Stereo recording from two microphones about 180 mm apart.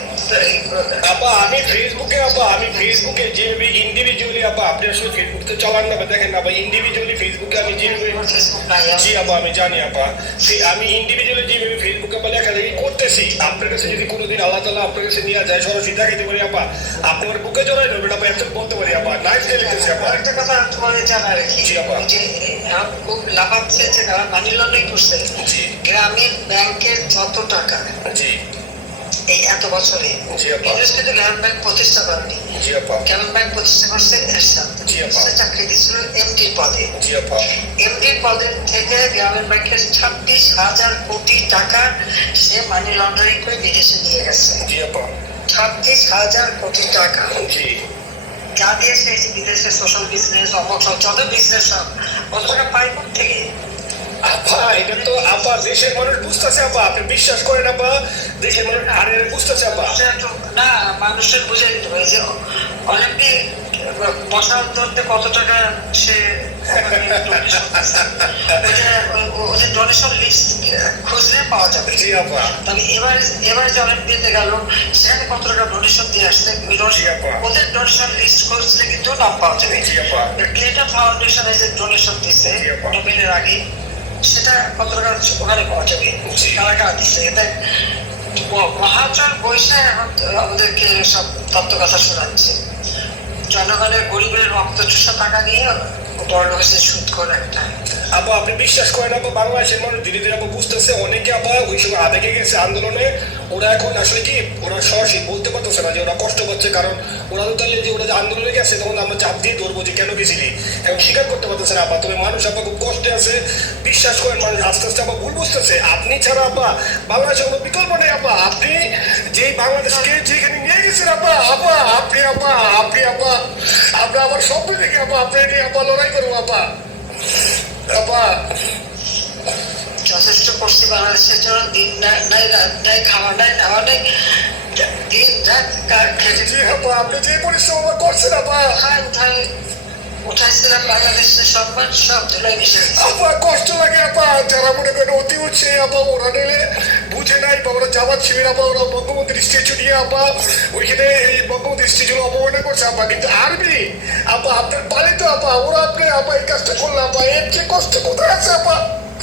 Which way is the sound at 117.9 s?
30° right (ahead or behind).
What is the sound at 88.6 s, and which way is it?
A man's voice, 30° right (ahead or behind).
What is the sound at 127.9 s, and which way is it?
A man's voice, 30° right (ahead or behind).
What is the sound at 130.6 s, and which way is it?
A man's voice, 30° right (ahead or behind).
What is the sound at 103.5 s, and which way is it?
A man's voice, 30° right (ahead or behind).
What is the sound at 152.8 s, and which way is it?
Speech, 30° right (ahead or behind).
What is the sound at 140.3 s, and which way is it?
Speech, 30° right (ahead or behind).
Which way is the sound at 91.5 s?
30° right (ahead or behind).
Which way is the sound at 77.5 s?
30° right (ahead or behind).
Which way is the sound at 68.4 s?
35° right (ahead or behind).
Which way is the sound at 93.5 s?
30° right (ahead or behind).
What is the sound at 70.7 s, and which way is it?
A man's voice, 35° right (ahead or behind).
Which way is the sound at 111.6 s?
30° right (ahead or behind).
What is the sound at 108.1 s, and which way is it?
A man's voice, 30° right (ahead or behind).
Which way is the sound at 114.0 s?
30° right (ahead or behind).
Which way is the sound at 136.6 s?
30° right (ahead or behind).